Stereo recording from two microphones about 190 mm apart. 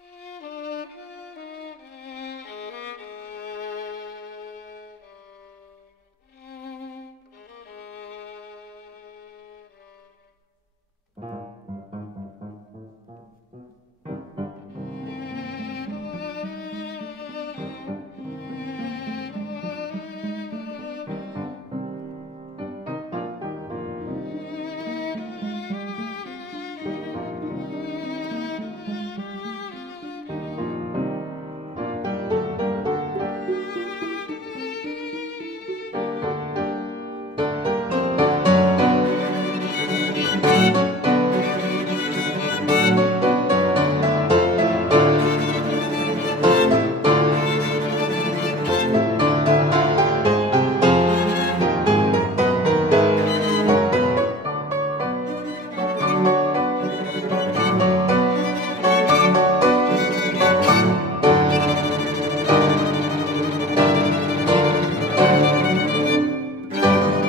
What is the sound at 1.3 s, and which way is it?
Violin, 60° left (ahead or behind).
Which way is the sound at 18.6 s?
60° left (ahead or behind).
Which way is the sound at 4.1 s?
55° left (ahead or behind).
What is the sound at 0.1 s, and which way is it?
Music, 60° left (ahead or behind).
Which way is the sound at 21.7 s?
30° right (ahead or behind).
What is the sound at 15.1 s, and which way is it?
Music, 60° left (ahead or behind).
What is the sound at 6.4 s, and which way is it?
Music, 60° left (ahead or behind).